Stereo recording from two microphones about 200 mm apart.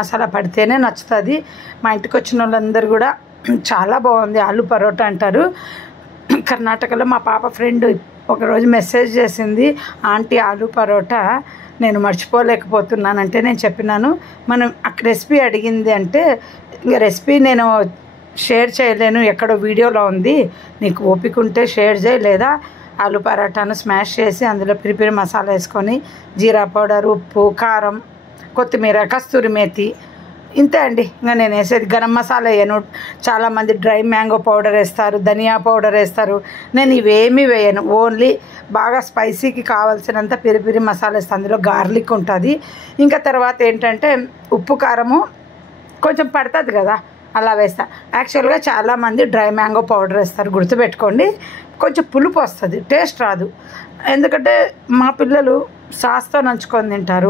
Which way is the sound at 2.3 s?
Centre (ahead or behind).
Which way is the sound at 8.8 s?
15° right (ahead or behind).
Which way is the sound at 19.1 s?
Centre (ahead or behind).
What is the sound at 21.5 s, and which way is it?
Speech, 5° left (ahead or behind).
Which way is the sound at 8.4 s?
Centre (ahead or behind).